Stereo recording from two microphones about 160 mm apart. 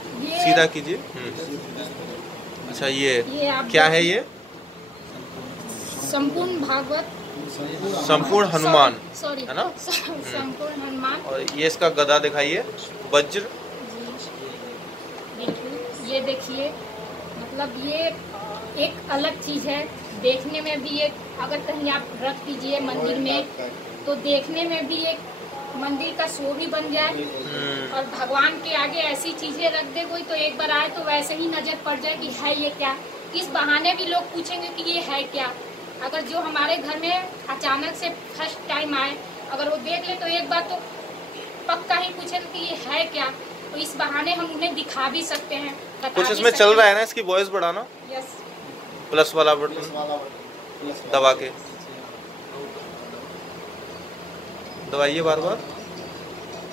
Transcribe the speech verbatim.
सीधा कीजिए। अच्छा ये, ये क्या है ये? संपूर्ण भागवत, संपूर्ण हनुमान है ना? संपूर्ण हनुमान। और ये इसका गदा दिखाइए, वज्र। ये देखिए, मतलब ये एक अलग चीज है, देखने में भी एक, अगर कहीं आप रख दीजिए मंदिर में तो देखने में भी एक मंदिर का शो भी बन जाए, और भगवान के आगे ऐसी चीजें रख दे कोई तो एक बार आए तो वैसे ही नजर पड़ जाए कि है ये क्या। इस बहाने भी लोग पूछेंगे कि ये है क्या। अगर जो हमारे घर में अचानक से फर्स्ट टाइम आए, अगर वो देख ले तो एक बार तो पक्का ही पूछेगा कि ये है क्या। तो इस बहाने हम उन्हें दिखा भी सकते हैं। कुछ इसमें चल रहा है ना, इसकी वॉइस बढ़ाना। यस, प्लस वाला बटन दबा के दबाइए बार बार।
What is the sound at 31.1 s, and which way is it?
A woman's voice, 15° right (ahead or behind).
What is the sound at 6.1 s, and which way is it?
A woman's voice, 35° right (ahead or behind).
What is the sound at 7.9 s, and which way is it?
Speech, centre (ahead or behind).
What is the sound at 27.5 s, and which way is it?
Speech, 15° left (ahead or behind).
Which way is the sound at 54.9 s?
5° right (ahead or behind).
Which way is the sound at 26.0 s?
15° right (ahead or behind).